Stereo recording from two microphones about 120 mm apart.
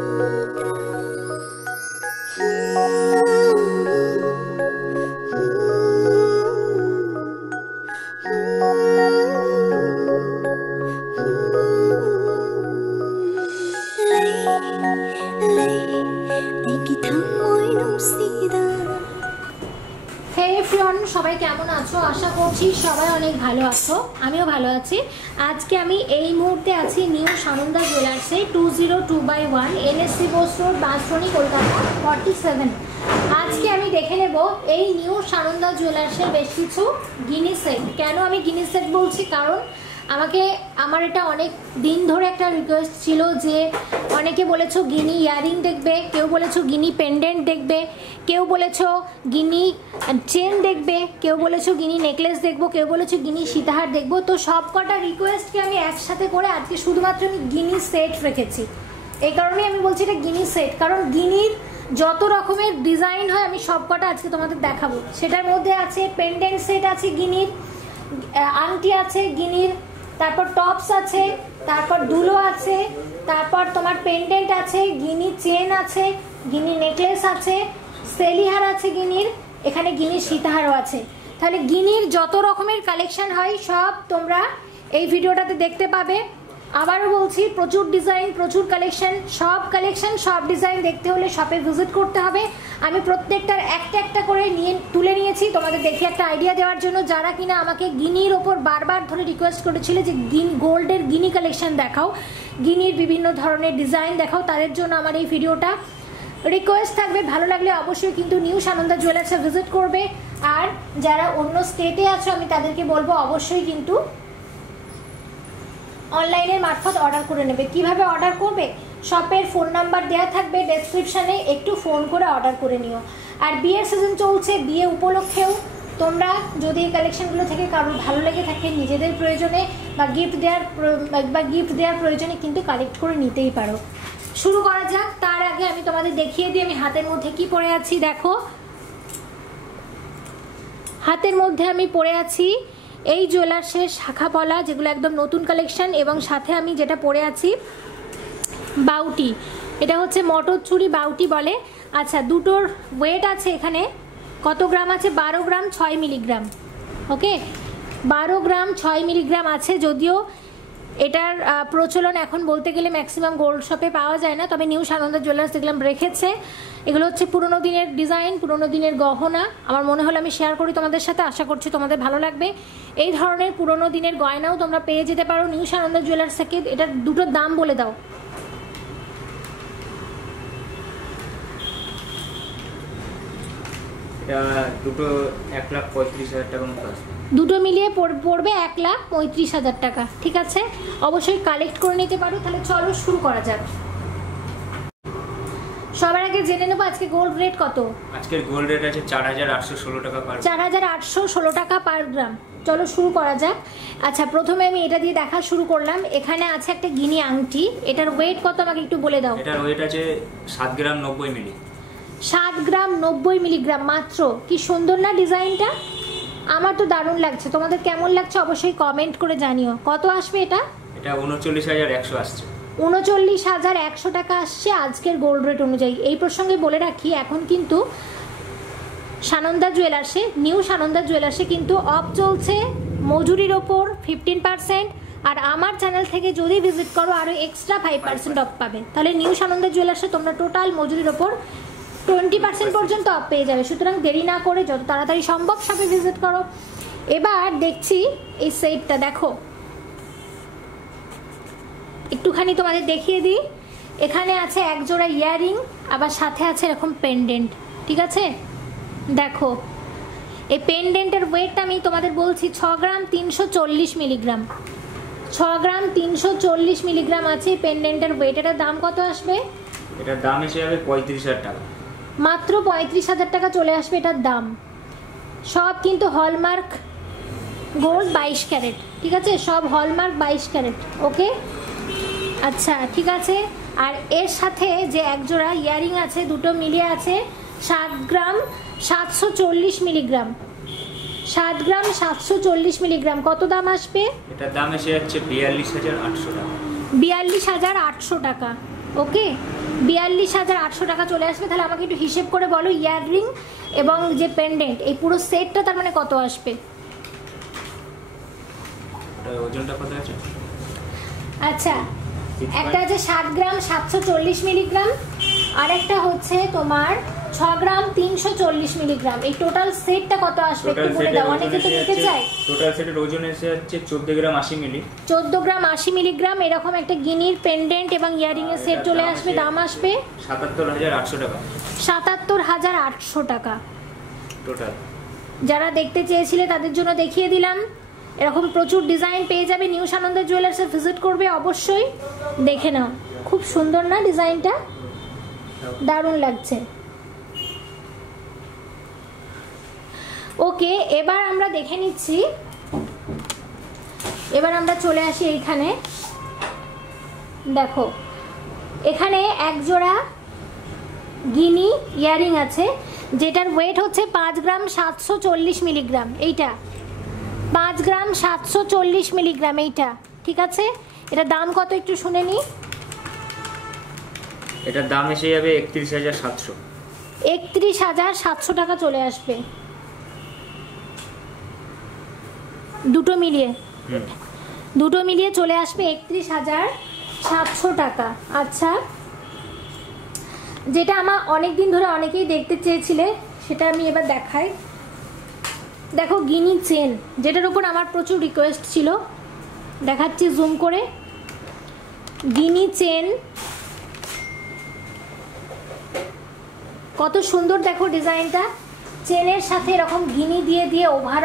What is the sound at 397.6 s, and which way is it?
A woman's voice, 45° right (ahead or behind).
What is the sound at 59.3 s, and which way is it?
A woman's voice, 25° right (ahead or behind).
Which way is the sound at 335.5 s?
40° right (ahead or behind).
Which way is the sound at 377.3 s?
45° right (ahead or behind).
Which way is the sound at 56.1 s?
45° right (ahead or behind).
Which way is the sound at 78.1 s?
15° right (ahead or behind).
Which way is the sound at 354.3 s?
40° right (ahead or behind).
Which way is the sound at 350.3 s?
35° right (ahead or behind).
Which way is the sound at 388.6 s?
25° right (ahead or behind).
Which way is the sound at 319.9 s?
20° right (ahead or behind).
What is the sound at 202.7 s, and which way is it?
A woman's voice, 25° right (ahead or behind).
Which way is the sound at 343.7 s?
35° right (ahead or behind).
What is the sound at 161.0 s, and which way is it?
A woman's voice, 40° right (ahead or behind).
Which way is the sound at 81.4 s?
30° right (ahead or behind).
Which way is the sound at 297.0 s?
45° right (ahead or behind).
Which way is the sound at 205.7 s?
45° right (ahead or behind).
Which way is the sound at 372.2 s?
20° right (ahead or behind).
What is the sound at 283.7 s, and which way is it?
A woman's voice, 35° right (ahead or behind).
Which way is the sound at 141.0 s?
45° right (ahead or behind).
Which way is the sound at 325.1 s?
35° right (ahead or behind).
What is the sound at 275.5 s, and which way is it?
A woman's voice, 35° right (ahead or behind).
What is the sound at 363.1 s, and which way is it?
A woman's voice, 45° right (ahead or behind).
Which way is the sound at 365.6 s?
50° right (ahead or behind).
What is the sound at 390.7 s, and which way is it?
A woman's voice, 15° right (ahead or behind).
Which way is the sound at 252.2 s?
50° right (ahead or behind).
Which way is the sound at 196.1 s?
40° right (ahead or behind).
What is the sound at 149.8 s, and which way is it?
A woman's voice, 50° right (ahead or behind).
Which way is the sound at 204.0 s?
45° right (ahead or behind).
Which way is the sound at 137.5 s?
45° right (ahead or behind).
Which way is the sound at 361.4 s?
5° right (ahead or behind).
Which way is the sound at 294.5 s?
Centre (ahead or behind).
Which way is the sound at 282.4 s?
50° right (ahead or behind).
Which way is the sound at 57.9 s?
25° right (ahead or behind).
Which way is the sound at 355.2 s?
20° right (ahead or behind).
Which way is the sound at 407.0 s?
35° right (ahead or behind).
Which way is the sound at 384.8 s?
45° right (ahead or behind).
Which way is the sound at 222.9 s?
35° right (ahead or behind).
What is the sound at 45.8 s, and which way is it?
A woman's voice, 40° right (ahead or behind).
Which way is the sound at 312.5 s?
25° right (ahead or behind).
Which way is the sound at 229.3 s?
45° right (ahead or behind).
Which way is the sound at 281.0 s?
30° right (ahead or behind).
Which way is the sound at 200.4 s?
40° right (ahead or behind).